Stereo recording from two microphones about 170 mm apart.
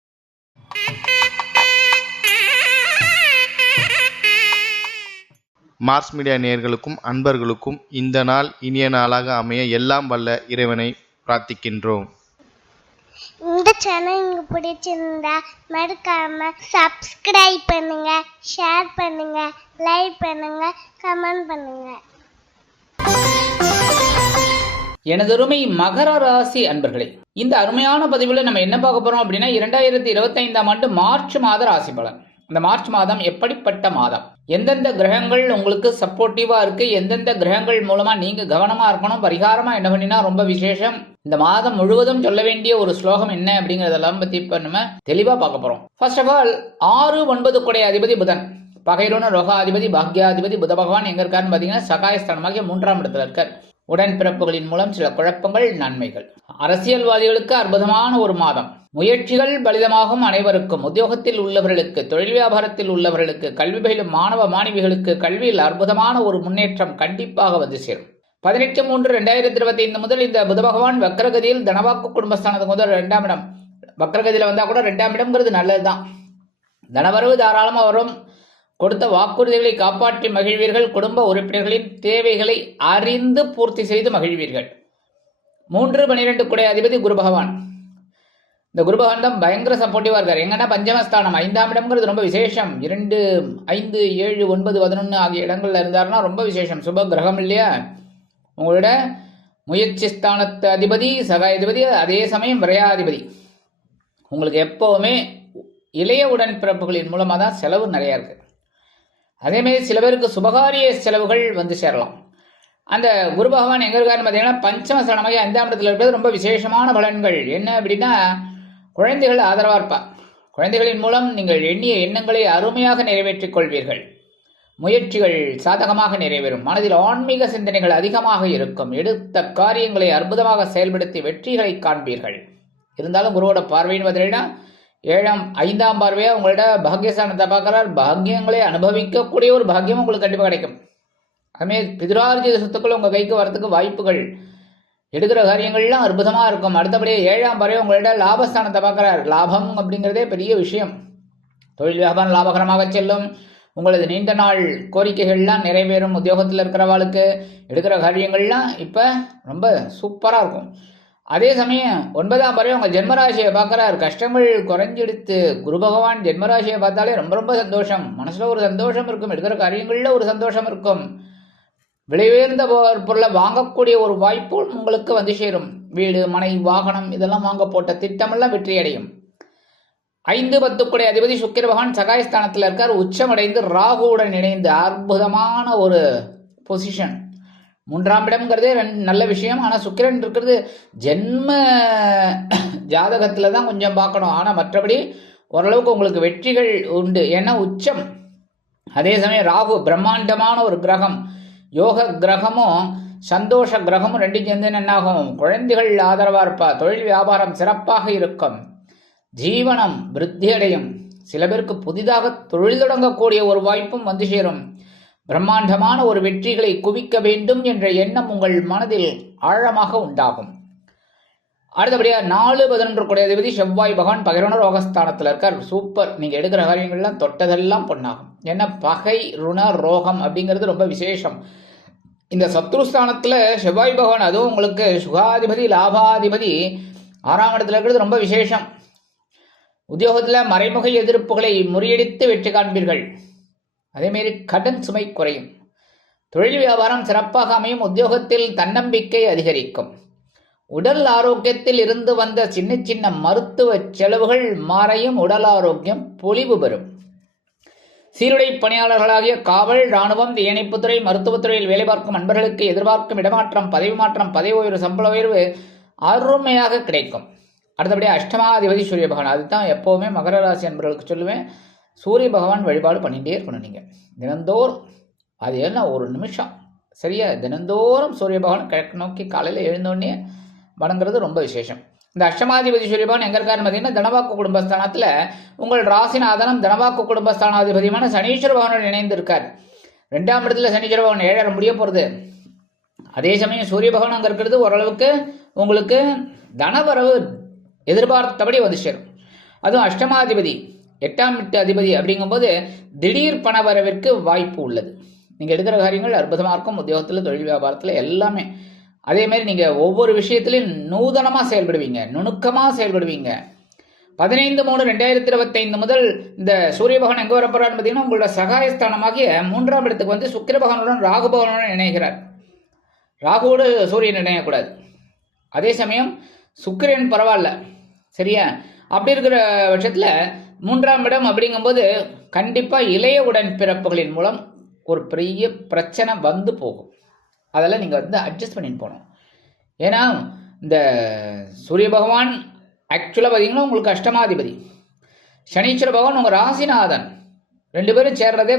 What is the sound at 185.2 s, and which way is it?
Speech, 25° right (ahead or behind).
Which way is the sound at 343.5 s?
35° right (ahead or behind).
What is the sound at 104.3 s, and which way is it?
A woman's voice, 35° right (ahead or behind).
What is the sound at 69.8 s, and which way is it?
Speech, 30° right (ahead or behind).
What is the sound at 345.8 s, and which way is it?
Speech, 35° right (ahead or behind).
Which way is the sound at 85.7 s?
30° right (ahead or behind).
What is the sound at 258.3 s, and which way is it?
Speech, 30° right (ahead or behind).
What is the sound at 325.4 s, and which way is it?
Speech, 40° right (ahead or behind).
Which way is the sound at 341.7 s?
40° right (ahead or behind).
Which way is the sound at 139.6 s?
35° right (ahead or behind).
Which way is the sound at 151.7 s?
35° right (ahead or behind).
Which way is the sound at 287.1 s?
30° right (ahead or behind).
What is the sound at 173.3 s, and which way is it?
Speech, 35° right (ahead or behind).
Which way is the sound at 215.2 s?
35° right (ahead or behind).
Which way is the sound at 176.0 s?
35° right (ahead or behind).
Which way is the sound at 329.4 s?
50° right (ahead or behind).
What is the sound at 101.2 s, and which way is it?
A woman's voice, 35° right (ahead or behind).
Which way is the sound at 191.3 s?
30° right (ahead or behind).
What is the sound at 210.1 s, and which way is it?
Speech, 30° right (ahead or behind).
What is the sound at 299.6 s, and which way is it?
Speech, 30° right (ahead or behind).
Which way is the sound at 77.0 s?
30° right (ahead or behind).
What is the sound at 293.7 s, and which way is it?
Speech, 25° right (ahead or behind).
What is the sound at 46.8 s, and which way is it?
A man's voice, 30° right (ahead or behind).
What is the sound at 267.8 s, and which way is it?
Speech, 35° right (ahead or behind).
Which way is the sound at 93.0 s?
35° right (ahead or behind).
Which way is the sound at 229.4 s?
25° right (ahead or behind).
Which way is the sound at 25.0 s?
35° right (ahead or behind).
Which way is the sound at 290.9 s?
35° right (ahead or behind).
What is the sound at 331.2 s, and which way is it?
A man's voice, 30° right (ahead or behind).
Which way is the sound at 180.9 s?
35° right (ahead or behind).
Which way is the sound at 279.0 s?
35° right (ahead or behind).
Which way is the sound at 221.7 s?
30° right (ahead or behind).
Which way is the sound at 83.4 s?
35° right (ahead or behind).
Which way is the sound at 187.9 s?
30° right (ahead or behind).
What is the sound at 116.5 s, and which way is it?
A woman's voice, 30° right (ahead or behind).